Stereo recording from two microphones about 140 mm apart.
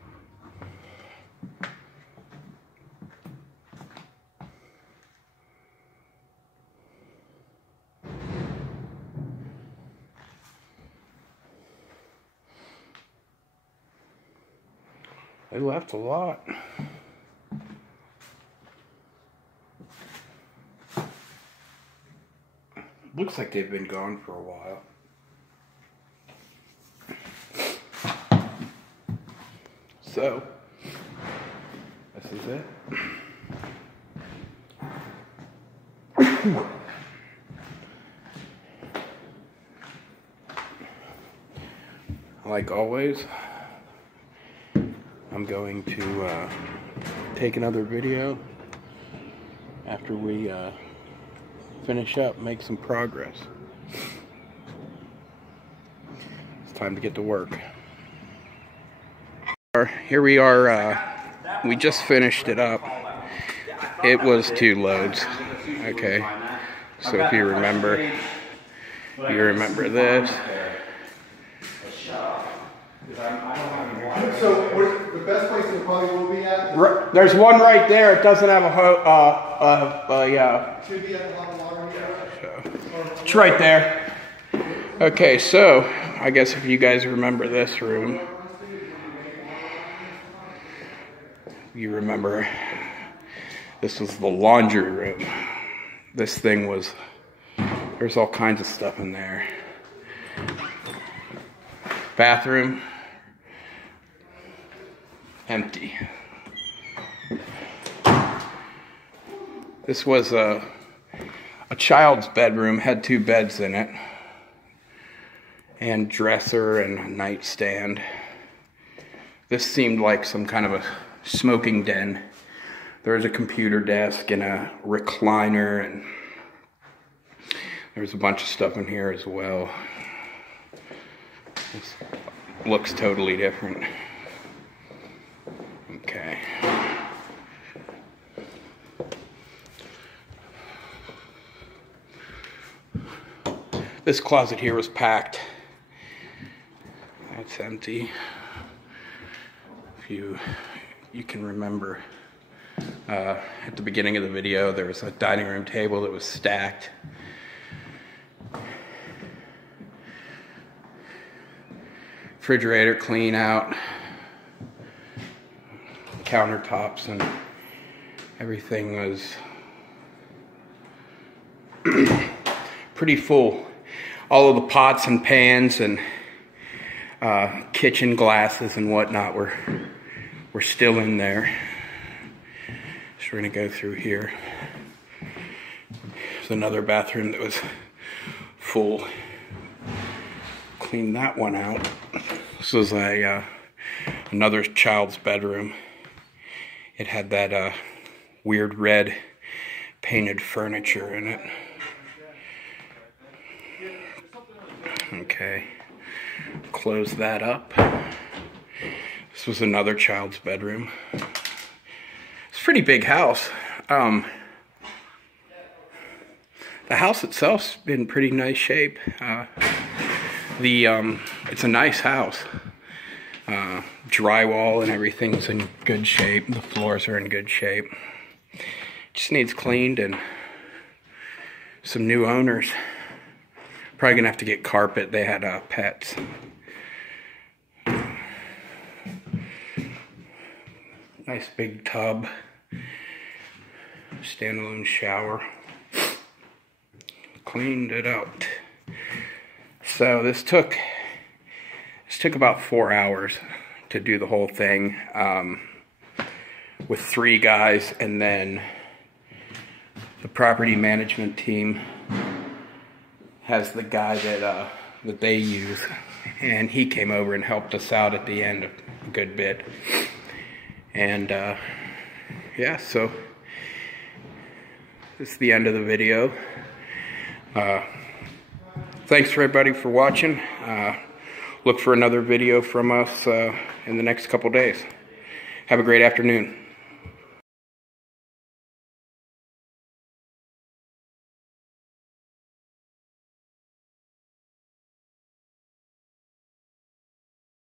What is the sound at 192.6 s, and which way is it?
Speech, 30° left (ahead or behind).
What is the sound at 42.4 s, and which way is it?
Speech, 15° right (ahead or behind).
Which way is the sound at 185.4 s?
Centre (ahead or behind).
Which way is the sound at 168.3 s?
Centre (ahead or behind).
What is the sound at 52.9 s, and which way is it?
Speech, 10° right (ahead or behind).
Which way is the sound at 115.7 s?
15° left (ahead or behind).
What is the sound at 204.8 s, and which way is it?
Speech, 5° left (ahead or behind).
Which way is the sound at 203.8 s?
5° right (ahead or behind).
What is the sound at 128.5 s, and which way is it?
Speech, 5° left (ahead or behind).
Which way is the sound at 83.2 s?
10° left (ahead or behind).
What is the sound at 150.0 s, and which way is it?
Speech, centre (ahead or behind).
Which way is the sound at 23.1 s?
10° right (ahead or behind).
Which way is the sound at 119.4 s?
Centre (ahead or behind).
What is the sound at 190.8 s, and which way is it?
Door, 25° left (ahead or behind).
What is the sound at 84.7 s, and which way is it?
A man's voice, 5° right (ahead or behind).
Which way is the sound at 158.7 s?
10° left (ahead or behind).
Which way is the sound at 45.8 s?
20° right (ahead or behind).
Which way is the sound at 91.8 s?
Centre (ahead or behind).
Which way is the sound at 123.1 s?
15° left (ahead or behind).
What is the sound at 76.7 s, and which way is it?
A man's voice, 30° left (ahead or behind).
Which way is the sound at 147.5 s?
5° left (ahead or behind).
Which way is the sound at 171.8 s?
5° right (ahead or behind).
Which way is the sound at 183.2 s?
Centre (ahead or behind).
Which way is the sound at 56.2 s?
20° right (ahead or behind).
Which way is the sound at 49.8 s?
40° right (ahead or behind).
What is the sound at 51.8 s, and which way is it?
Speech, 40° right (ahead or behind).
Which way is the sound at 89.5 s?
Centre (ahead or behind).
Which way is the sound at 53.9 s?
15° right (ahead or behind).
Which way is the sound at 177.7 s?
5° left (ahead or behind).